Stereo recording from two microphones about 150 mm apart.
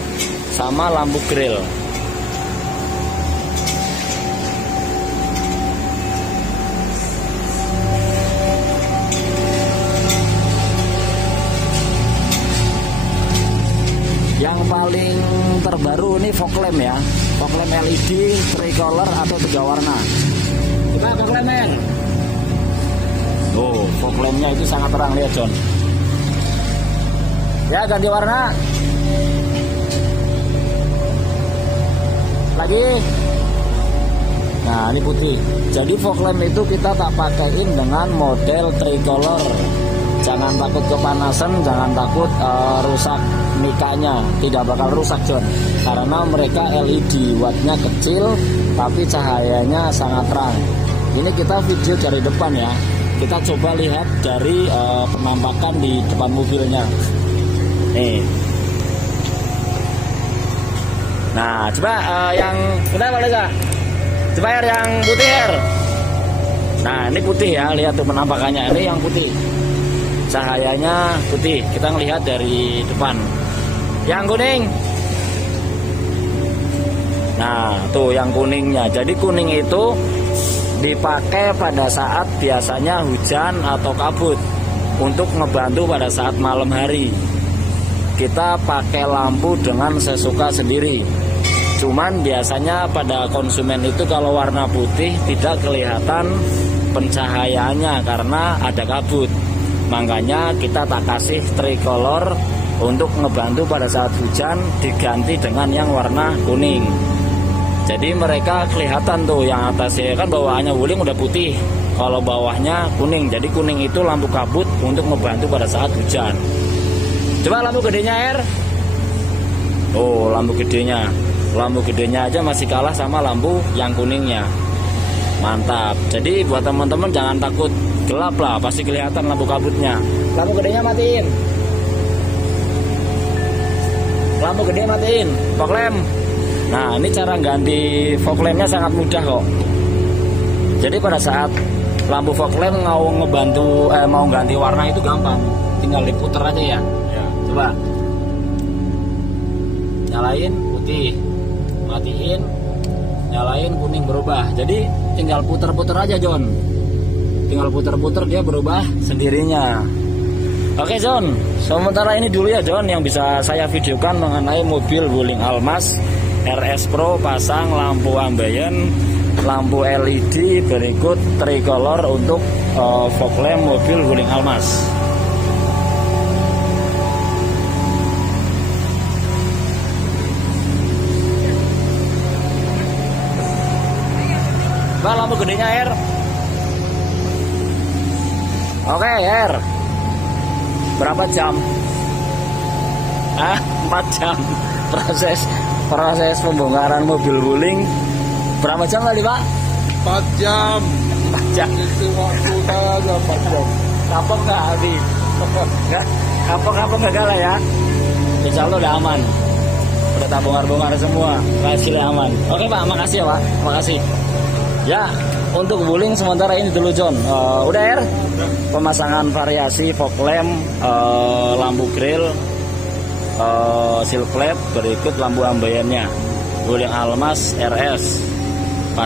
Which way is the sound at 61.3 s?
15° right (ahead or behind).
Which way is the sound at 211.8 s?
45° right (ahead or behind).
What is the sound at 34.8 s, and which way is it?
Speech, 25° left (ahead or behind).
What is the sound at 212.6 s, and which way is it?
A man's voice, 35° right (ahead or behind).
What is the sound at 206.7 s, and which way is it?
Speech, 15° right (ahead or behind).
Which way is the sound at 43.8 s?
35° left (ahead or behind).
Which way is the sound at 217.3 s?
20° right (ahead or behind).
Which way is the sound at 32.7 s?
25° left (ahead or behind).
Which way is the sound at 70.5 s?
20° right (ahead or behind).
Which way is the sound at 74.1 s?
Centre (ahead or behind).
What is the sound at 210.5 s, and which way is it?
Speech, 25° right (ahead or behind).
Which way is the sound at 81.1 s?
15° right (ahead or behind).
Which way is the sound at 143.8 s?
20° right (ahead or behind).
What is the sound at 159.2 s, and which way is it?
Speech, 20° left (ahead or behind).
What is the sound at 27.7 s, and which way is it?
Speech, 30° left (ahead or behind).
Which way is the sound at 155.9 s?
Centre (ahead or behind).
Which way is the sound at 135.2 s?
5° right (ahead or behind).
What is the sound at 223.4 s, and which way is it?
Speech, 5° right (ahead or behind).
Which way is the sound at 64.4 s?
Centre (ahead or behind).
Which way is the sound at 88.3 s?
15° right (ahead or behind).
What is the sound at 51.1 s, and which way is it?
Speech, 25° left (ahead or behind).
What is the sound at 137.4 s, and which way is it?
Speech, 5° right (ahead or behind).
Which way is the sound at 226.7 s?
Centre (ahead or behind).